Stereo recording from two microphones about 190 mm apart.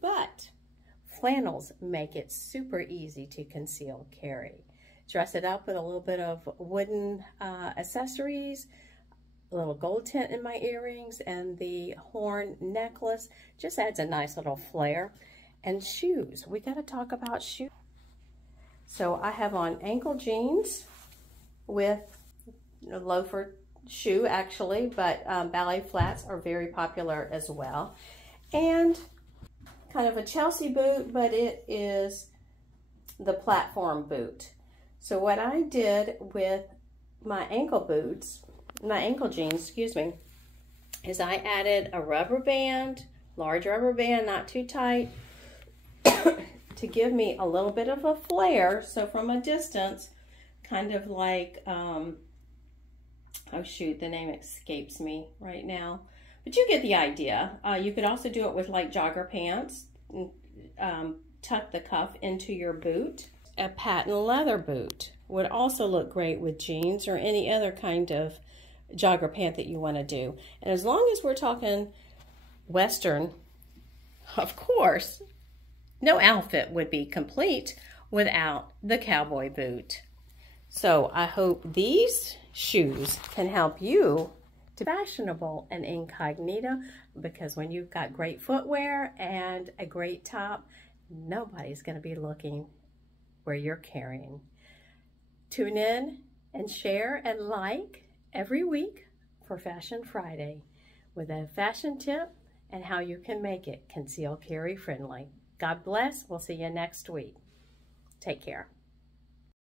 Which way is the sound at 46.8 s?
5° left (ahead or behind).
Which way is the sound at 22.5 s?
10° left (ahead or behind).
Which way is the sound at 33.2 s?
10° right (ahead or behind).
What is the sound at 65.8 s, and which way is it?
Speech, 35° right (ahead or behind).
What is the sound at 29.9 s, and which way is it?
Speech, 15° right (ahead or behind).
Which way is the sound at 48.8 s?
25° left (ahead or behind).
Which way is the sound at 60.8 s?
40° left (ahead or behind).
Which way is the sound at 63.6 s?
30° right (ahead or behind).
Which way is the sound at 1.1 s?
10° right (ahead or behind).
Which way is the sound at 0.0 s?
40° right (ahead or behind).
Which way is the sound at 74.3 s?
20° right (ahead or behind).